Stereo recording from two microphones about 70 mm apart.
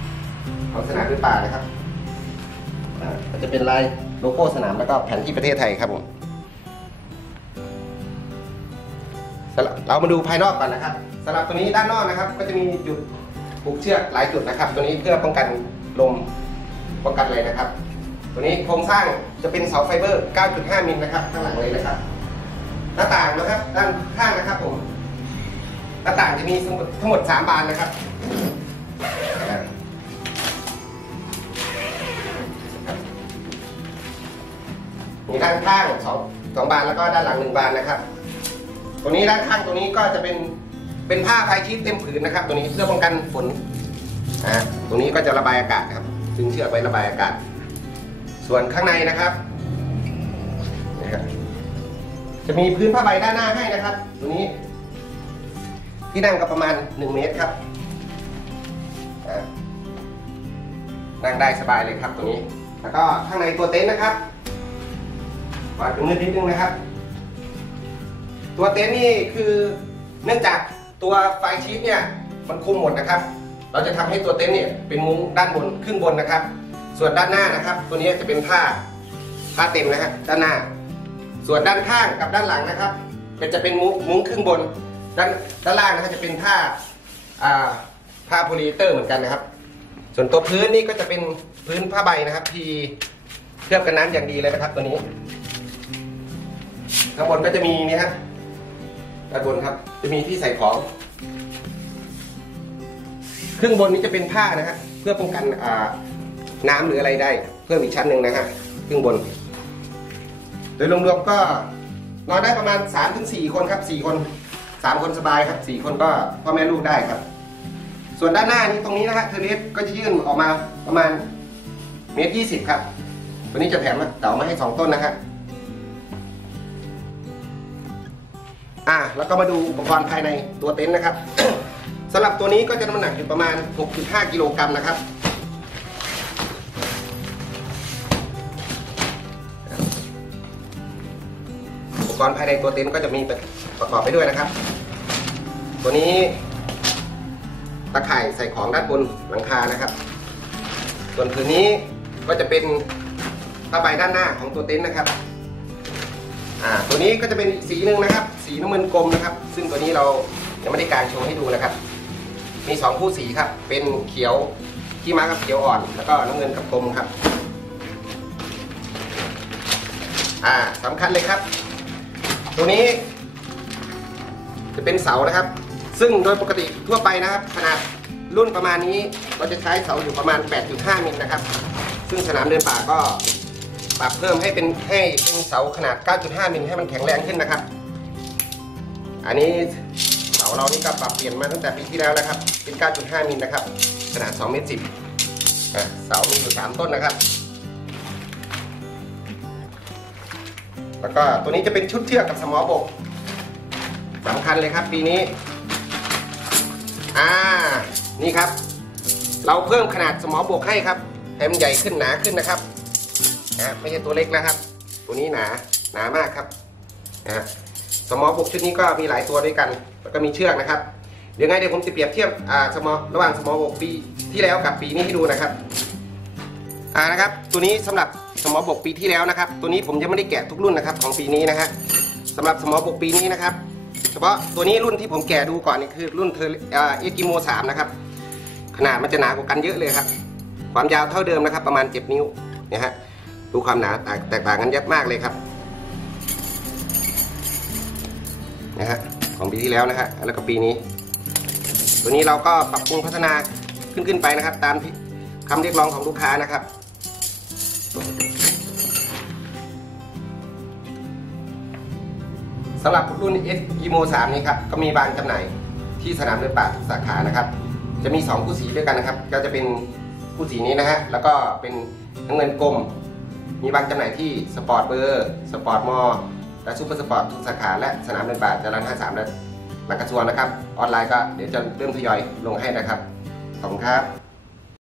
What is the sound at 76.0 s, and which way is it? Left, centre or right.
Speech, centre.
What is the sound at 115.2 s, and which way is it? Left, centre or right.
Speech, centre.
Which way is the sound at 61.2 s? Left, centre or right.
Centre.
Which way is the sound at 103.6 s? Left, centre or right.
Left.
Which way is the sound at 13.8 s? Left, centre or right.
Centre.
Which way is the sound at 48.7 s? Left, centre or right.
Left.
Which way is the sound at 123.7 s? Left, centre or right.
Centre.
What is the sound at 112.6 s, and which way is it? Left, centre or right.
Speech, right.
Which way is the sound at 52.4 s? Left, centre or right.
Centre.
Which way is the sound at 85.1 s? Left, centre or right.
Right.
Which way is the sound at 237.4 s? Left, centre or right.
Centre.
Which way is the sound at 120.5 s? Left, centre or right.
Centre.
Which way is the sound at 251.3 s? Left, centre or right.
Left.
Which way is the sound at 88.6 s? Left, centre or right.
Left.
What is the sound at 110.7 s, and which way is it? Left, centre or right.
Speech, left.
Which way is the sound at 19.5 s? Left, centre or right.
Centre.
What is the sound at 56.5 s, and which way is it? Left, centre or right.
Speech, centre.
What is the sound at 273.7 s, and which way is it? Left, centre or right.
Speech, centre.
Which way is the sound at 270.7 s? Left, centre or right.
Centre.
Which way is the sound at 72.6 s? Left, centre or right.
Centre.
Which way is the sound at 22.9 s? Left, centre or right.
Left.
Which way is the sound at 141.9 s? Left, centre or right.
Centre.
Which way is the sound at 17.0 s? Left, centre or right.
Centre.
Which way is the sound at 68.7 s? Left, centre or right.
Centre.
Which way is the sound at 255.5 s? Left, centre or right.
Centre.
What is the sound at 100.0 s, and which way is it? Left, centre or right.
Speech, left.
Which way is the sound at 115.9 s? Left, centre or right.
Centre.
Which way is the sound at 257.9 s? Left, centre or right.
Centre.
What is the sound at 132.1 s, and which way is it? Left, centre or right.
Speech, centre.